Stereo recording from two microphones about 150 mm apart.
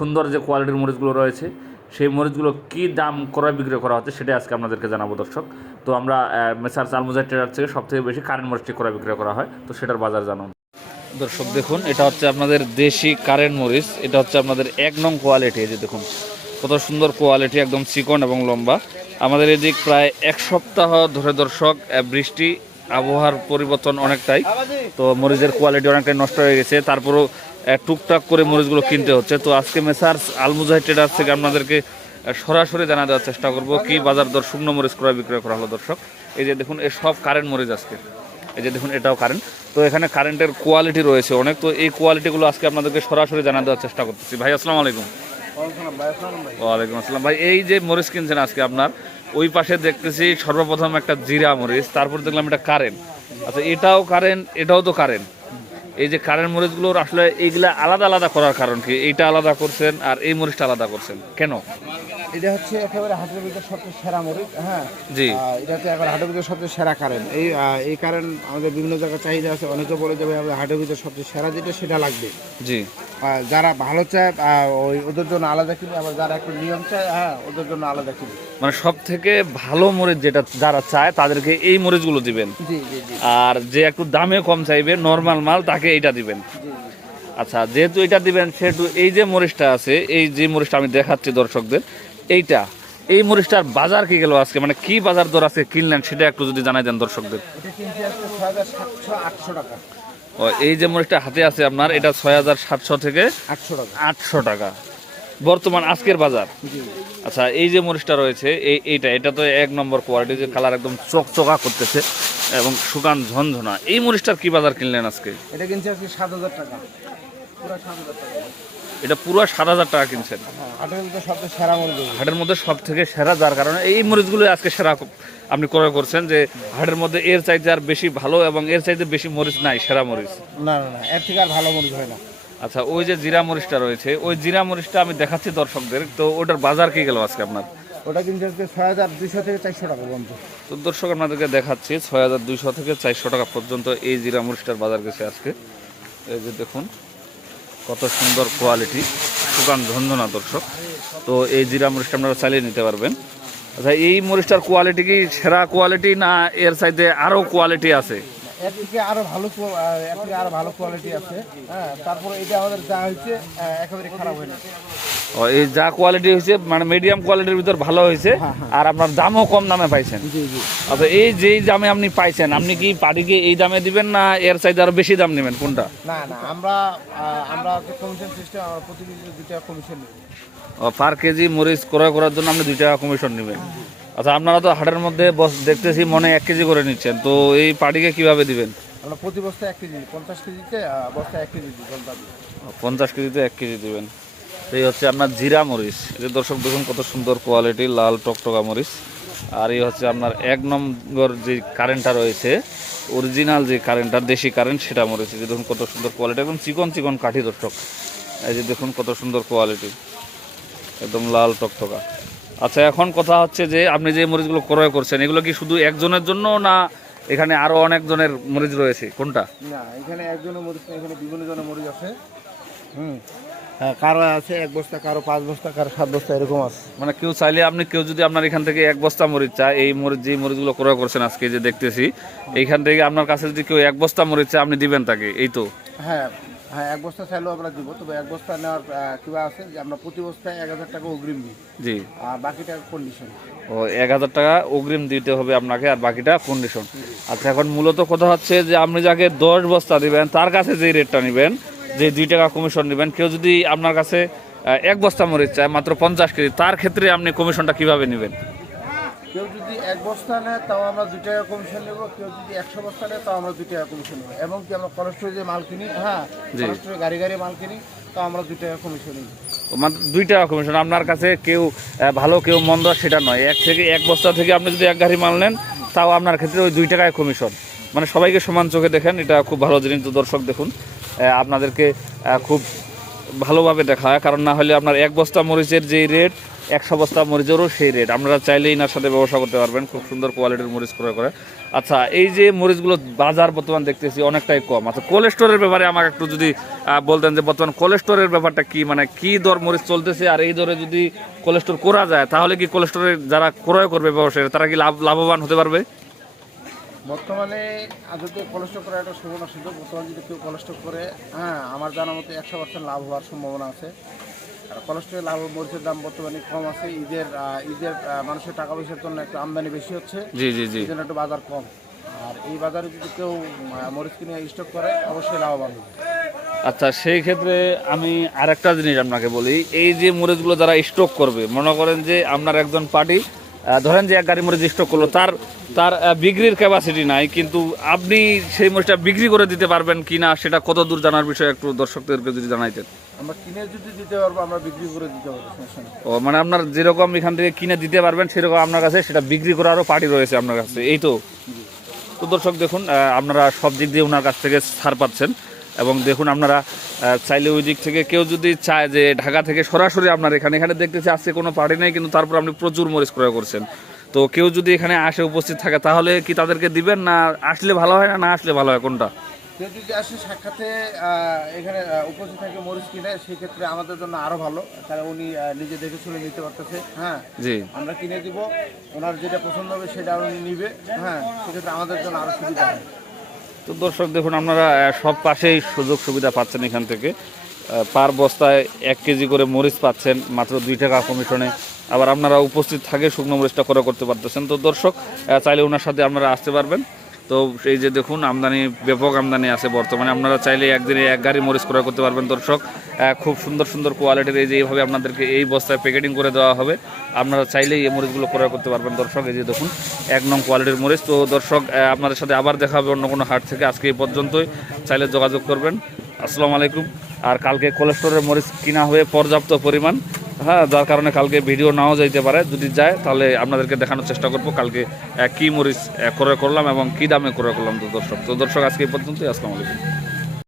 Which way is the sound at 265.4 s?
Centre (ahead or behind).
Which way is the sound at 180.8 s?
15° right (ahead or behind).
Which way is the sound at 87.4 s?
Centre (ahead or behind).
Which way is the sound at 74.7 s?
50° right (ahead or behind).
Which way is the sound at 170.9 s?
10° right (ahead or behind).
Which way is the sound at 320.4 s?
5° right (ahead or behind).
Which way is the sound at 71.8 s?
60° right (ahead or behind).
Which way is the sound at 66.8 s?
45° right (ahead or behind).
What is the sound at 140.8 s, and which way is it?
Speech, centre (ahead or behind).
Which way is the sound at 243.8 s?
15° right (ahead or behind).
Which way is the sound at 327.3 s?
20° left (ahead or behind).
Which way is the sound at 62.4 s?
65° right (ahead or behind).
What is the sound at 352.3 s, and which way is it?
Speech, 5° right (ahead or behind).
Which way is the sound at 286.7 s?
25° right (ahead or behind).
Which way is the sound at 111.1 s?
20° right (ahead or behind).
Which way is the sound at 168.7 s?
20° right (ahead or behind).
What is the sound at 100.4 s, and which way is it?
Speech, 10° right (ahead or behind).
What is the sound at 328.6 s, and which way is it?
Speech, centre (ahead or behind).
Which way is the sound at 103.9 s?
25° right (ahead or behind).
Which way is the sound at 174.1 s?
5° right (ahead or behind).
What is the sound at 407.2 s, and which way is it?
Speech, centre (ahead or behind).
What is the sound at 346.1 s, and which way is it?
Speech, 15° right (ahead or behind).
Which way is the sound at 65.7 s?
40° right (ahead or behind).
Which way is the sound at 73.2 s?
70° right (ahead or behind).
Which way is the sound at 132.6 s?
5° right (ahead or behind).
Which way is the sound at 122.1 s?
Centre (ahead or behind).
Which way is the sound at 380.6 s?
Centre (ahead or behind).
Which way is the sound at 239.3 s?
Centre (ahead or behind).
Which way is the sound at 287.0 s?
25° right (ahead or behind).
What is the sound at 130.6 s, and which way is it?
A man's voice, 45° right (ahead or behind).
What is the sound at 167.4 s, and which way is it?
Speech, 15° right (ahead or behind).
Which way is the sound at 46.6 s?
5° right (ahead or behind).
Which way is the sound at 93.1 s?
25° right (ahead or behind).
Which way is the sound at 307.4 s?
5° right (ahead or behind).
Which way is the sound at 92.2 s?
10° right (ahead or behind).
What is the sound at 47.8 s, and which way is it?
A man's voice, 5° right (ahead or behind).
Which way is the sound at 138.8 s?
80° right.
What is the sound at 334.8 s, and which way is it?
Speech, 15° right (ahead or behind).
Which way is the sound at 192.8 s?
15° right (ahead or behind).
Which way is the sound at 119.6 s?
10° right (ahead or behind).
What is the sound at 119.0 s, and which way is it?
Speech, 10° right (ahead or behind).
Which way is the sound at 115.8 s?
45° right (ahead or behind).